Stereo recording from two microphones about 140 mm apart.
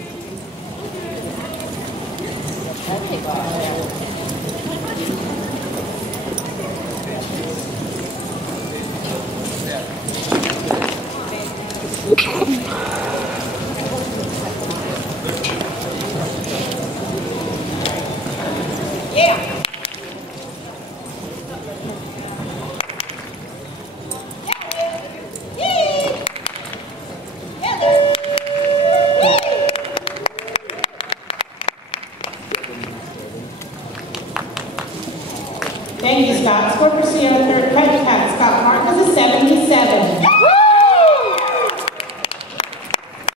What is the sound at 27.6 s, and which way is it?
Music, 40° left (ahead or behind).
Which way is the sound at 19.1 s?
40° left (ahead or behind).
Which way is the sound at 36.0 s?
40° left (ahead or behind).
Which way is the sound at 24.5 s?
40° left (ahead or behind).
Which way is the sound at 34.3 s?
5° right (ahead or behind).